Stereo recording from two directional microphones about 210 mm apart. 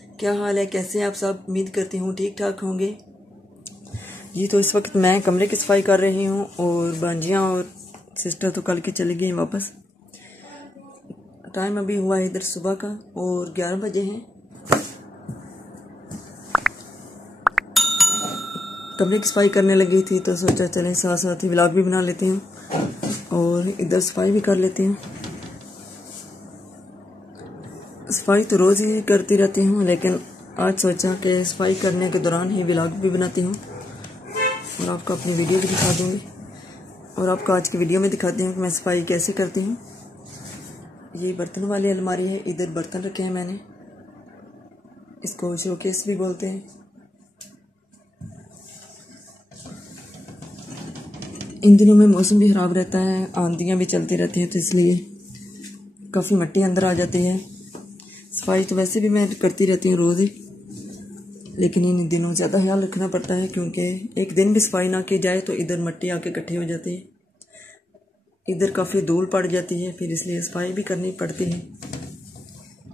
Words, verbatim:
क्या हाल है, कैसे हैं आप सब? उम्मीद करती हूँ ठीक ठाक होंगे जी। तो इस वक्त मैं कमरे की सफाई कर रही हूँ और बांजियाँ और सिस्टर तो कल के चली गई वापस। टाइम अभी हुआ है इधर सुबह का और ग्यारह बजे हैं। कमरे की सफाई करने लगी थी तो सोचा चले साथ साथ ही व्लॉग भी बना लेती हूँ और इधर सफाई भी कर लेती हूँ। सफाई तो रोज़ ही करती रहती हूँ, लेकिन आज सोचा कि सफाई करने के दौरान ही व्लॉग भी बनाती हूँ और आपको अपनी वीडियो भी दिखा दूँगी और आपको आज की वीडियो में दिखाती हूँ कि मैं सफाई कैसे करती हूँ। ये बर्तन वाली अलमारी है, इधर बर्तन रखे हैं मैंने, इसको शोकेस भी बोलते हैं। इन दिनों में मौसम भी ख़राब रहता है, आंधियाँ भी चलती रहती हैं, तो इसलिए काफ़ी मिट्टी अंदर आ जाती है। सफाई तो वैसे भी मैं करती रहती हूँ रोज़ ही, लेकिन इन दिनों ज़्यादा ख्याल रखना पड़ता है क्योंकि एक दिन भी सफाई ना की जाए तो इधर मिट्टी आके इकट्ठी हो जाती है, इधर काफ़ी धूल पड़ जाती है, फिर इसलिए सफाई भी करनी पड़ती है।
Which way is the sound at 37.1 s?
15° left (ahead or behind).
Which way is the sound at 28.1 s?
10° left (ahead or behind).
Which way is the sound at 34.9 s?
15° left (ahead or behind).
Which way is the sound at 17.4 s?
Centre (ahead or behind).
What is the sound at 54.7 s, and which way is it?
Speech, 15° left (ahead or behind).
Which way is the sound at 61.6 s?
20° left (ahead or behind).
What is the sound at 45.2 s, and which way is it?
Speech, 15° left (ahead or behind).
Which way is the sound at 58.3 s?
10° left (ahead or behind).